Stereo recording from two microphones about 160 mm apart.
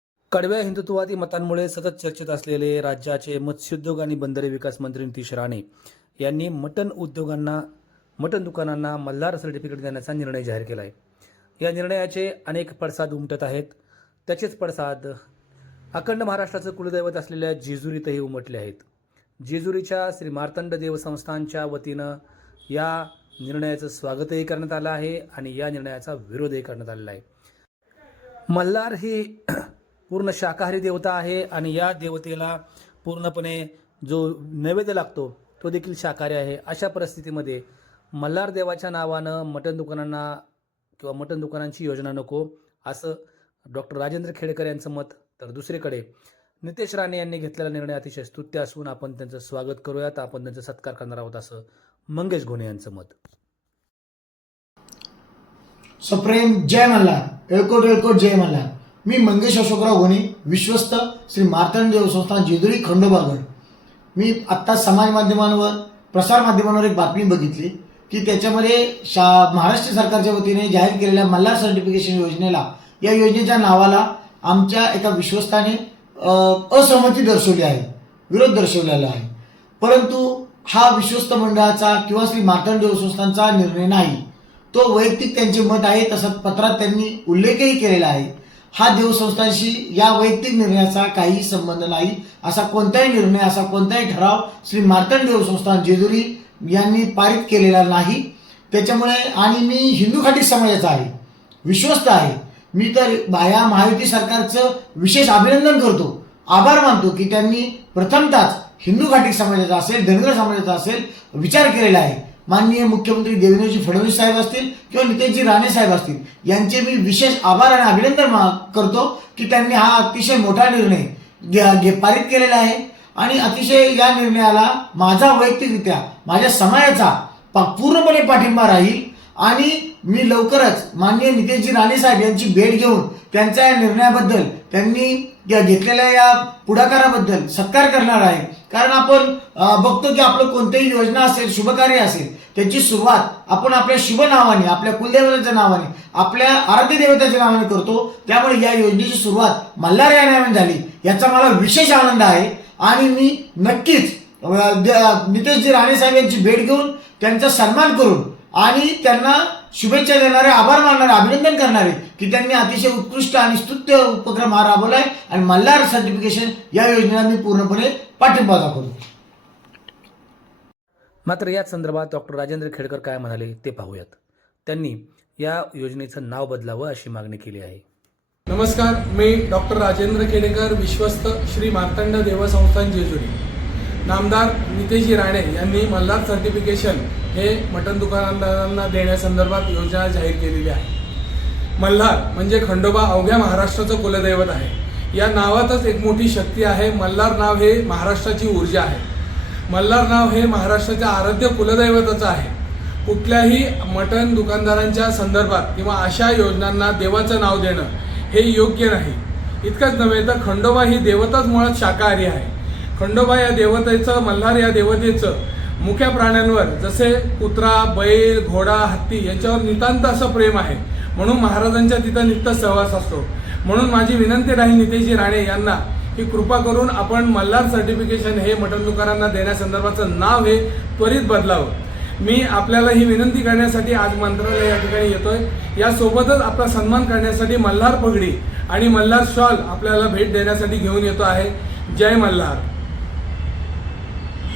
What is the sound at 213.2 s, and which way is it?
A man's voice, 5° left (ahead or behind).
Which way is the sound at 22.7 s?
20° left (ahead or behind).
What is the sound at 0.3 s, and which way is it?
Speech, 25° left (ahead or behind).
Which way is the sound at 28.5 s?
20° left (ahead or behind).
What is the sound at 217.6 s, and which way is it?
Mantra, 5° left (ahead or behind).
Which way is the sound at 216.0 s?
5° left (ahead or behind).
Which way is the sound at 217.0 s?
5° left (ahead or behind).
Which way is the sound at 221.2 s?
5° left (ahead or behind).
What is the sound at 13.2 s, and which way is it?
Speech, 35° left (ahead or behind).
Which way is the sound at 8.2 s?
20° left (ahead or behind).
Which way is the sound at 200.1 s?
Centre (ahead or behind).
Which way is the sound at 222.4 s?
5° left (ahead or behind).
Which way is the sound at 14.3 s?
15° left (ahead or behind).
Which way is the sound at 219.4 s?
5° left (ahead or behind).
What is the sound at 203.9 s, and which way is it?
A man's voice, centre (ahead or behind).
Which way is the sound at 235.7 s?
10° left (ahead or behind).